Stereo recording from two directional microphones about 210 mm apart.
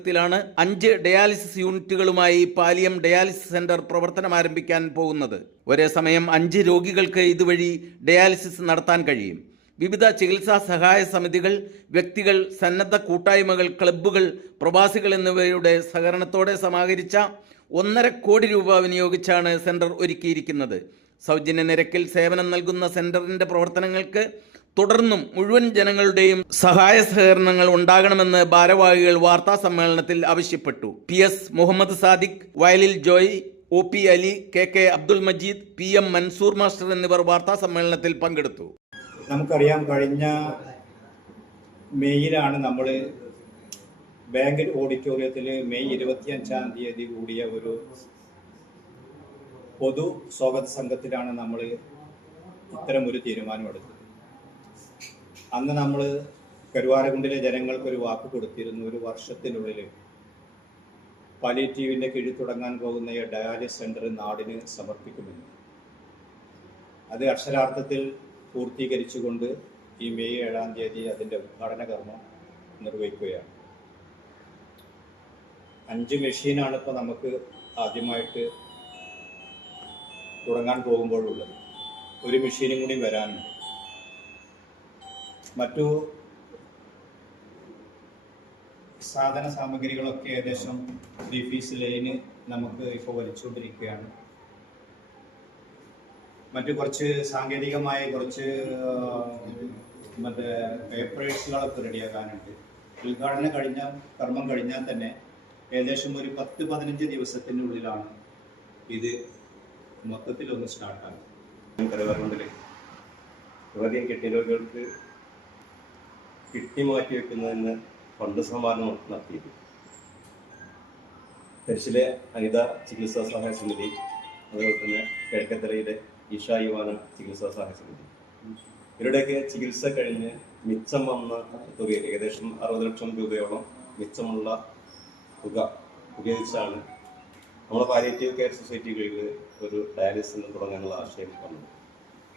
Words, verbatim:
ത്തിലാണ് അഞ്ച് dialysis യൂണിറ്റുകളുമായി Paliyam dialysis centre പ്രവർത്തനം ആരംഭിക്കാൻ പോകുന്നത്. ഒരേ സമയം അഞ്ച് രോഗികൾക്ക് ഇതുവഴി ഡയാലിസിസ് നടത്താൻ കഴിയും. വിവിധ ചികിത്സാ സഹായ സമിതികൾ, വ്യക്തികൾ, സന്നദ്ധ കൂട്ടായ്മകൾ, ക്ലബ്ബുകൾ, പ്രവാസികൾ എന്നിവയുടെ സഹകരണത്തോടെ സമാഹരിച്ച ഒന്നര കോടി രൂപ വിനിയോഗിച്ചാണ് സെന്റർ ഒരുക്കിയിരിക്കുന്നത്. സൗജന്യ നിരക്കിൽ സേവനം നൽകുന്ന സെന്ററിന്റെ പ്രവർത്തനങ്ങൾക്ക് തുടർന്നും മുഴുവൻ ജനങ്ങളുടെയും സഹായ സഹകരണങ്ങൾ ഉണ്ടാകണമെന്ന് ഭാരവാഹികൾ വാർത്താ സമ്മേളനത്തിൽ ആവശ്യപ്പെട്ടു. പി എസ് മുഹമ്മദ് സാദിഖ്, വയലിൽ Joy, O P Ali, K K Abdul Majeed, P M Mansoor master എന്നിവർ വാർത്താ സമ്മേളനത്തിൽ പങ്കെടുത്തു. നമുക്കറിയാം, കഴിഞ്ഞ മെയ്യിലാണ് നമ്മൾ ബാങ്ക് ഓഡിറ്റോറിയത്തിൽ മെയ് ഇരുപത്തിയഞ്ചാം തീയതി കൂടിയ ഒരു പൊതു സ്വാഗത സംഘത്തിലാണ് നമ്മൾ ഇത്തരം ഒരു തീരുമാനമെടുത്തത്. അന്ന് നമ്മൾ കരുവാരകുണ്ടിലെ ജനങ്ങൾക്കൊരു വാക്ക് കൊടുത്തിരുന്നു, ഒരു വർഷത്തിനുള്ളിൽ പാലിയേറ്റീവിൻ്റെ കീഴിൽ തുടങ്ങാൻ പോകുന്ന ഈ ഡയാലിസിസ് സെൻ്റർ നാടിന് സമർപ്പിക്കുമെന്ന്. അത് അക്ഷരാർത്ഥത്തിൽ പൂർത്തീകരിച്ചുകൊണ്ട് ഈ മെയ് ഏഴാം തീയതി അതിൻ്റെ ഉദ്ഘാടന കർമ്മം നിർവഹിക്കുകയാണ്. അഞ്ച് മെഷീനാണ് ഇപ്പോൾ നമുക്ക് ആദ്യമായിട്ട് തുടങ്ങാൻ പോകുമ്പോഴുള്ളത്. ഒരു മെഷീനും കൂടി വരാനുണ്ട്. മറ്റു സാധന സാമഗ്രികളൊക്കെ ഏകദേശം ത്രീ പീസ് ലൈന് നമുക്ക് ഇപ്പോൾ വലിച്ചുകൊണ്ടിരിക്കുകയാണ്. മറ്റു കുറച്ച് സാങ്കേതികമായ കുറച്ച് മറ്റേ പേപ്പേഴ്സുകളൊക്കെ റെഡിയാക്കാനുണ്ട്. ഉദ്ഘാടനം കഴിഞ്ഞ കർമ്മം കഴിഞ്ഞാൽ തന്നെ ഏകദേശം ഒരു പത്ത് പതിനഞ്ച് ദിവസത്തിനുള്ളിലാണ് ഇത് മൊത്തത്തിലൊന്ന് സ്റ്റാർട്ടാകും. കരുവാരകുണ്ടിൽ യുവതിയും കെട്ടിരോഗികൾക്ക് കിട്ടി മാറ്റി വെക്കുന്നതിന് ഫണ്ട് സമാഹരണം നടത്തിയത് തരിശിലെ അനിത ചികിത്സാ സഹായ സമിതി, അതുപോലെ തന്നെ കിഴക്കത്തലയിലെ ഈഷ യുവാന ചികിത്സാ സഹായ സമിതി, ഇവരുടെയൊക്കെ ചികിത്സ കഴിഞ്ഞ് മിച്ചം വന്ന തുകയിൽ ഏകദേശം അറുപത് ലക്ഷം രൂപയോളം മിച്ചമുള്ള തുക ഉപയോഗിച്ചാണ് നമ്മളെ പാലിയേറ്റീവ് കെയർ സൊസൈറ്റികളിൽ ഒരു ഡയാലിസിസ് സെൻ്റർ തുടങ്ങാനുള്ള ആശയം വന്നത്.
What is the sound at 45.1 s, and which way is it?
A man's voice, 5° left (ahead or behind).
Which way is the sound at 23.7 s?
50° right (ahead or behind).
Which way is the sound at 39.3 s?
5° left (ahead or behind).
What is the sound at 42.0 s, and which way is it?
A man's voice, 5° left (ahead or behind).